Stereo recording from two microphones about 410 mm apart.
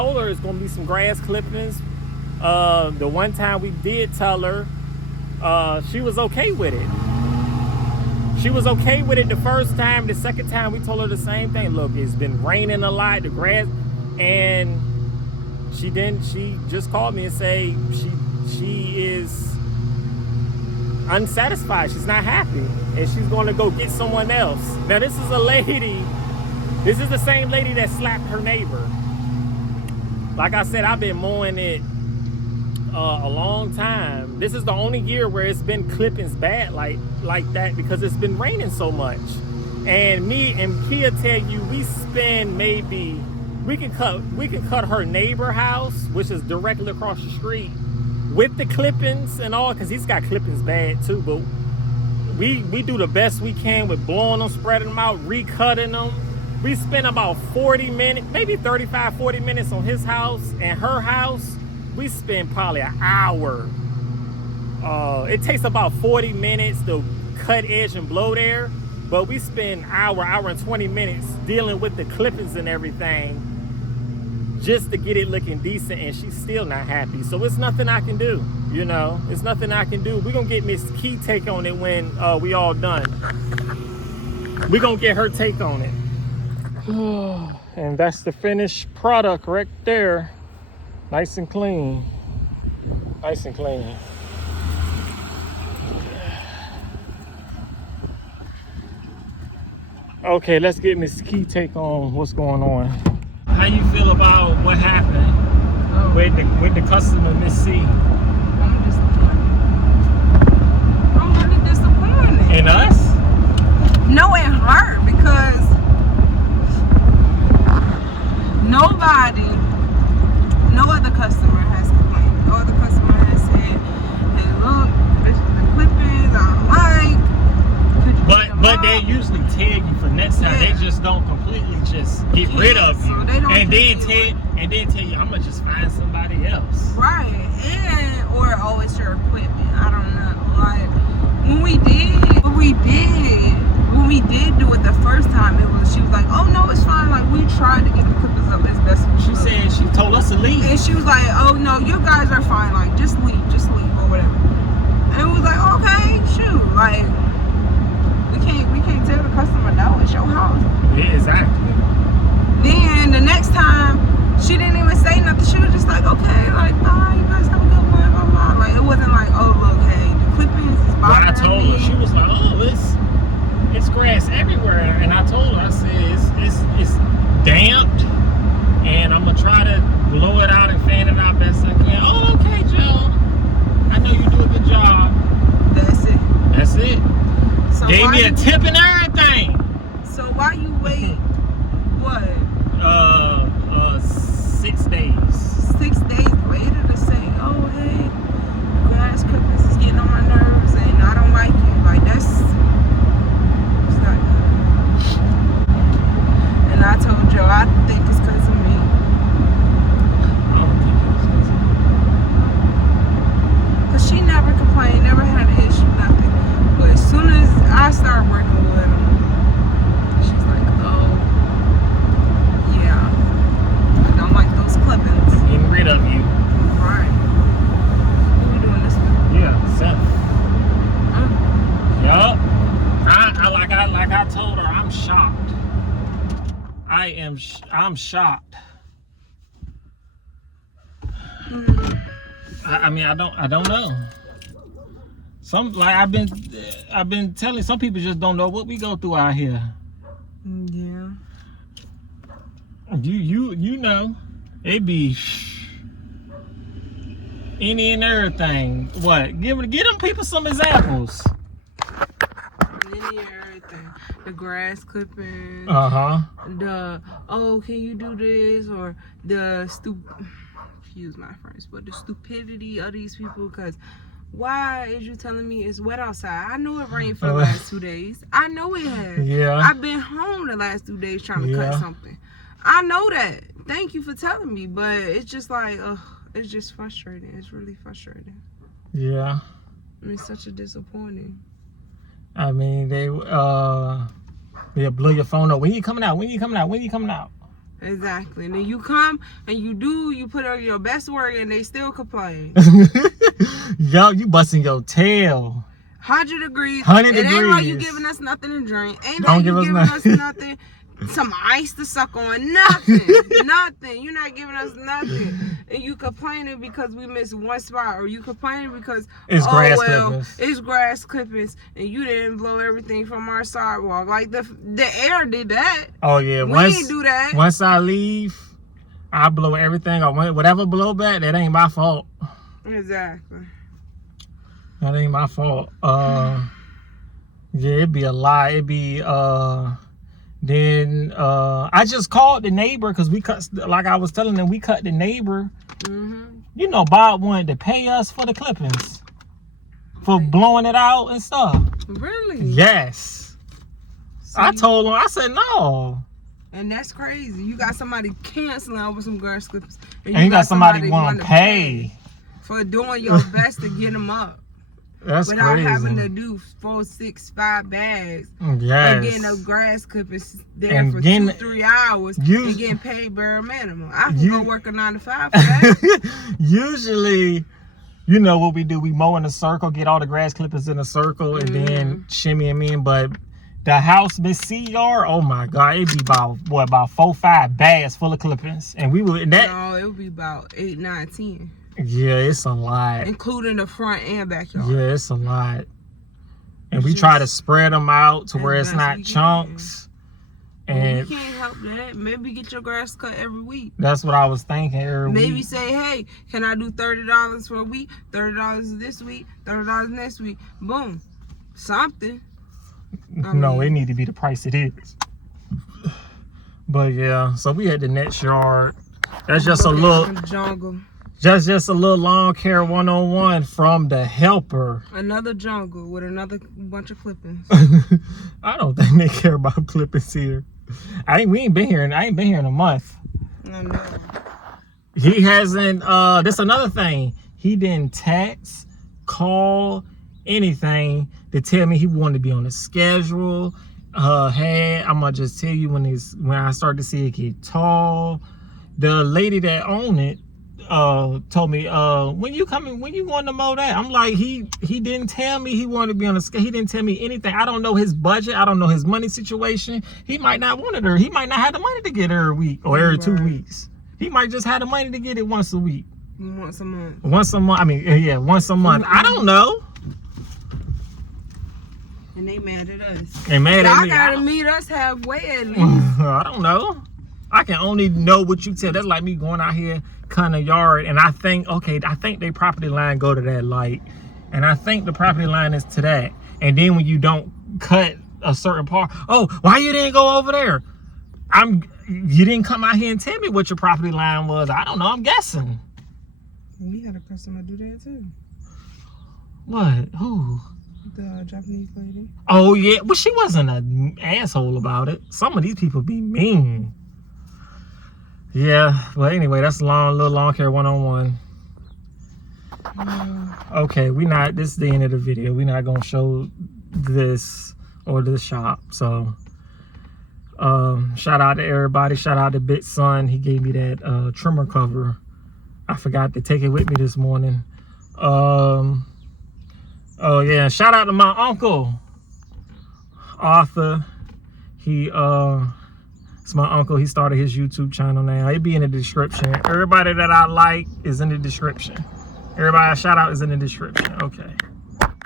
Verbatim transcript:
Solar is going to be some grass clippings. Uh, the one time we did tell her, uh, she was okay with it. She was okay with it the first time. The second time we told her the same thing. Look, it's been raining a lot, the grass, and she didn't. She just called me and say she she is unsatisfied. She's not happy, and she's going to go get someone else. Now this is a lady. This is the same lady that slapped her neighbor. Like I said, I've been mowing it uh, a long time. This is the only year where it's been clippings bad like like that because it's been raining so much. And me and Kia tell you, we spend maybe we can cut we can cut her neighbor house, which is directly across the street, with the clippings and all, because he's got clippings bad too. But we we do the best we can with blowing them, spreading them out, recutting them. We spent about forty minutes, maybe thirty-five, forty minutes on his house, and her house, we spent probably an hour. Uh, it takes about forty minutes to cut edge and blow there, but we spend an hour, hour and twenty minutes dealing with the clippings and everything just to get it looking decent, and she's still not happy. So it's nothing I can do, you know? It's nothing I can do. We're gonna get Miss Key take on it when uh, we all done. We're gonna get her take on it. And that's the finished product right there. Nice and clean. Nice and clean. Okay, let's get Miss Key take on what's going on. How you feel about what happened oh. with the with the customer, Miss C? I'm disappointed. I'm really disappointed. In us? No, in her, because nobody, no other customer has complained. No other customer has said, hey, look, this is the clippings I don't like. But but they usually tag you for next time. Yeah. They just don't completely just get yeah, rid of you. So they don't and then tell and then tell you, I'm gonna just find somebody else. Right. And or oh, it's your equipment. I don't know. Like when we did when we did when we did do it the first time, it was she was like, oh no, it's fine. Like we tried to get the clippings up as best we could. She said she told us to leave. And she was like, oh no, you guys are fine. Like just leave, just leave or whatever. And it was like, okay, shoot, like we can't we can't tell the customer no, it's your house. Yeah, exactly. Then the next time she didn't even say nothing. She was just like, okay, like bye, you guys have a good one, blah blah. Like it wasn't like, oh look, hey, the clippings is bothering me. Well, I told her, she was like, oh, it's it's grass everywhere, and I told her, I said it's it's it's damped, and I'm gonna try to blow it out and fan it out best I can. Oh, okay, Joe. I know you do a good job. That's it. That's it. So gave me a tip and everything. So why you wait? What? Uh, uh, six days. Six days later to say, oh hey, grass clippings is getting on my nerves, and I don't like it. Like that's. And I told Joe, I think it's because of me. I don't think it was because of me. Because she never complained, never had an issue, nothing. But as soon as I started working with him, she's like, oh, yeah, I don't like those clippings. Getting rid of you. Right. Who we doing this with? Yeah, Seth. Huh? Yup. I, I, like, I, like I told her, I'm shocked. I am, sh I'm shocked. Mm. I, I mean, I don't, I don't know. Some, like I've been, I've been telling some people just don't know what we go through out here. Yeah. You, you, you know, it be any and everything. What? Give, give them people some examples. Any and everything. The grass clippings. Uh huh. The oh, can you do this? Or the stupid. Excuse my French, but the stupidity of these people. Because why is you telling me it's wet outside? I know it rained for the last two days. I know it has. Yeah. I've been home the last two days trying to yeah. cut something. I know that. Thank you for telling me, but it's just like, uh, it's just frustrating. It's really frustrating. Yeah. I mean, it's such a disappointing. I mean, they uh, they'll blow your phone up. When you coming out? When you coming out? When you coming out? Exactly. And then you come and you do, you put on your best work and they still complain. Yo, you busting your tail. one hundred degrees. one hundred it degrees. Ain't like you giving us nothing to drink. Ain't Don't like you giving us, us nothing. Some ice to suck on. Nothing. Nothing. You're not giving us nothing. And you complaining because we missed one spot. Or you complaining because, it's oh, grass well, clippings. It's grass clippings. And you didn't blow everything from our sidewalk. Like, the the air did that. Oh, yeah. We once, didn't do that. Once I leave, I blow everything. Or whatever blow back, that ain't my fault. Exactly. That ain't my fault. Uh, yeah, it'd be a lie. It'd be... Uh, Then uh, I just called the neighbor because we cut, like I was telling them, we cut the neighbor. Mm-hmm. You know, Bob wanted to pay us for the clippings, for blowing it out and stuff. Really? Yes. See? I told him, I said no. And that's crazy. You got somebody canceling over some grass clippings. And you, and you got, got somebody, somebody want to pay for doing your best to get them up. That's without crazy. Having to do four, six, five bags. Yes. And getting those grass clippings there and for getting, two, three hours you, and getting paid bare minimum. I can you, go work a nine to five for that. Usually, you know what we do. We mow in a circle, get all the grass clippings in a circle, and mm-hmm. then shimmy them in. But the house, Miss C R, oh my God, it'd be about, what, about four, five bags full of clippings. And we would, that. No, it would be about eight, nine, ten. Yeah, it's a lot. Including the front and backyard. Yeah, it's a lot. And we try to spread them out to where it's not chunks. And you can't help that. Maybe get your grass cut every week. That's what I was thinking every week. Maybe say, hey, can I do thirty dollars for a week? thirty dollars this week, thirty dollars next week. Boom. Something. I no, mean, it need to be the price it is. But yeah, so we had the next yard. That's just a little jungle. Just just a little lawn care one oh one from the helper. Another jungle with another bunch of clippings. I don't think they care about clippings here. I ain't we ain't been here and I ain't been here in a month. I know. He hasn't uh this another thing. He didn't text, call, anything to tell me he wanted to be on the schedule. Uh hey, I'm gonna just tell you when it's when I start to see it get tall. The lady that owned it Uh, told me, uh, when you coming, when you want to mow that? I'm like, he he didn't tell me he wanted to be on a scale. He didn't tell me anything. I don't know his budget. I don't know his money situation. He might not want it her. He might not have the money to get it every week or every right. two weeks. He might just have the money to get it once a week. Once a month. Once a month. I mean, yeah, once a month. I don't know. And they mad at us. They mad at me. Y'all gotta meet us halfway at least. I don't know. I can only know what you tell. That's like me going out here cutting a yard and I think, okay, I think their property line go to that light. And I think the property line is to that. And then when you don't cut a certain part, oh, why you didn't go over there? I'm you didn't come out here and tell me what your property line was. I don't know, I'm guessing. We had a customer do that too. What? Who? The Japanese lady. Oh yeah, well she wasn't an asshole about it. Some of these people be mean. Yeah, well anyway, that's long little lawn care one on one. Okay, we not this is the end of the video. We're not gonna show this or the shop. So um shout out to everybody. Shout out to Bit Son. He gave me that uh trimmer cover. I forgot to take it with me this morning. Um oh yeah, shout out to my uncle Arthur. He uh It's my uncle. He started his YouTube channel now. It'll be in the description. Everybody that I like is in the description. Everybody I shout out is in the description. Okay.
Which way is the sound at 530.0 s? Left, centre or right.
Centre.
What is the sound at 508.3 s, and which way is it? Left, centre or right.
Speech, centre.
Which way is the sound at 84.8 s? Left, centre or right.
Centre.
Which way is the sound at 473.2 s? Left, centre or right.
Centre.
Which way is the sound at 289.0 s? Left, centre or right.
Centre.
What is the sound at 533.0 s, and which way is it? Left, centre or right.
Speech, centre.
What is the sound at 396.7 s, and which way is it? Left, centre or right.
Speech, centre.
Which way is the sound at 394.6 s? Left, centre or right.
Centre.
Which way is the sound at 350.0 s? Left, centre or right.
Centre.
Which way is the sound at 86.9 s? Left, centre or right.
Centre.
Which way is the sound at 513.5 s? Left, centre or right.
Centre.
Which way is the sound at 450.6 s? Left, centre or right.
Centre.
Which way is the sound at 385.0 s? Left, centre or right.
Centre.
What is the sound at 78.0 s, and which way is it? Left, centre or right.
Speech, centre.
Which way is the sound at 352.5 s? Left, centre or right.
Centre.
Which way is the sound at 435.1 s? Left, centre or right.
Centre.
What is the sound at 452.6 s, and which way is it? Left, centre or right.
Speech, centre.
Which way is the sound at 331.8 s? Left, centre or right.
Centre.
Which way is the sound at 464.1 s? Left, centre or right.
Centre.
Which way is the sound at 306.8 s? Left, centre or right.
Centre.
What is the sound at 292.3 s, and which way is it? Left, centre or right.
Speech, centre.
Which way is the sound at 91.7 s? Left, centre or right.
Centre.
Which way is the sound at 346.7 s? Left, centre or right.
Centre.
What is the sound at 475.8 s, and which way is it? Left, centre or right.
A man's voice, centre.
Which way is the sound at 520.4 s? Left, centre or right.
Centre.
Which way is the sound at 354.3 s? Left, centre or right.
Centre.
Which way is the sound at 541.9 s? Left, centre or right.
Right.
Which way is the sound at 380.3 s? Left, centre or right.
Centre.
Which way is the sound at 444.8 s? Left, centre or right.
Centre.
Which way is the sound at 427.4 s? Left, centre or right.
Centre.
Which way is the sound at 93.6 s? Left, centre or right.
Centre.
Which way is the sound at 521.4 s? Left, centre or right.
Centre.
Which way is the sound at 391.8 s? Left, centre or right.
Centre.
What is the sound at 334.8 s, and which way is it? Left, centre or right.
Speech, centre.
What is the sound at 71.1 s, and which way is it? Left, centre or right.
Speech, centre.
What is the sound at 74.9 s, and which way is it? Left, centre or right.
Speech, centre.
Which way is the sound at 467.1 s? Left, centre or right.
Centre.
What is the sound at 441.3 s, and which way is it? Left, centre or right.
Speech, centre.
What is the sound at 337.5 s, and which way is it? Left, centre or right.
Speech, centre.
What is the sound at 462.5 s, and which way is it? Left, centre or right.
Speech, centre.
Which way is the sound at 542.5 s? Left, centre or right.
Centre.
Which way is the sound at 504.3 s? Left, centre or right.
Centre.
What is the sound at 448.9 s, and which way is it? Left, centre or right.
Speech, centre.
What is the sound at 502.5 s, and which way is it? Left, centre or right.
Speech, centre.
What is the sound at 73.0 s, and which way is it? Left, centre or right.
Speech, centre.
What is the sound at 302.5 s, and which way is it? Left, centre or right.
Speech, centre.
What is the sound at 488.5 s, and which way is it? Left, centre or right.
A man's voice, centre.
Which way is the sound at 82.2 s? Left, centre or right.
Centre.